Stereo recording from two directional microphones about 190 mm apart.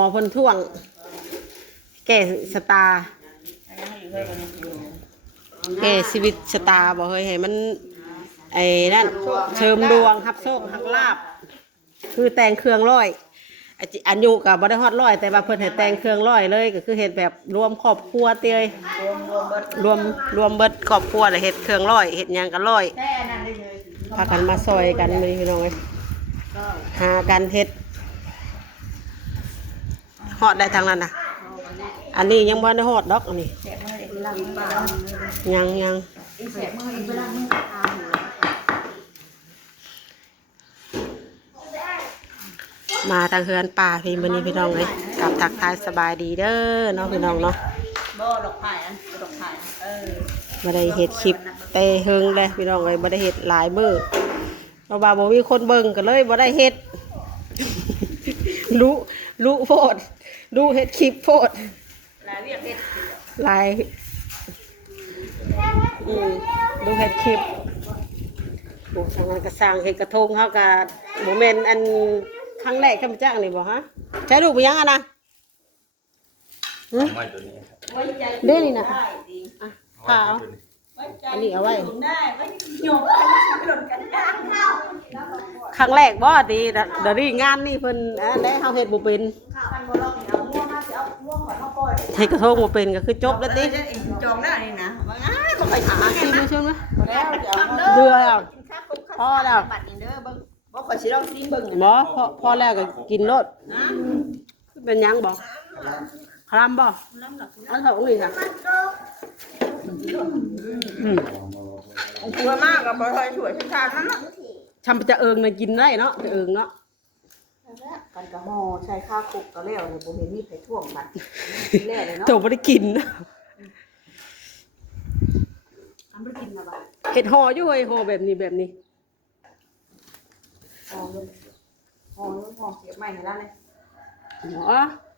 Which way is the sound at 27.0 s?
45° right (ahead or behind).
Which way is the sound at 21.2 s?
5° right (ahead or behind).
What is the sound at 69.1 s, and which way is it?
A woman's voice, 60° right (ahead or behind).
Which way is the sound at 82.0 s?
60° left (ahead or behind).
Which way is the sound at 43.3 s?
20° right (ahead or behind).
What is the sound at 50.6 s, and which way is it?
Speech, 40° right (ahead or behind).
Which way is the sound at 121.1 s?
50° left (ahead or behind).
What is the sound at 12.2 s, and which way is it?
Speech, 65° right (ahead or behind).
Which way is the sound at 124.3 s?
40° left (ahead or behind).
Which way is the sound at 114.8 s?
60° left (ahead or behind).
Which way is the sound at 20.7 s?
25° right (ahead or behind).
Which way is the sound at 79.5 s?
35° left (ahead or behind).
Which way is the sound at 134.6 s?
50° left (ahead or behind).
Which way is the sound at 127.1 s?
45° left (ahead or behind).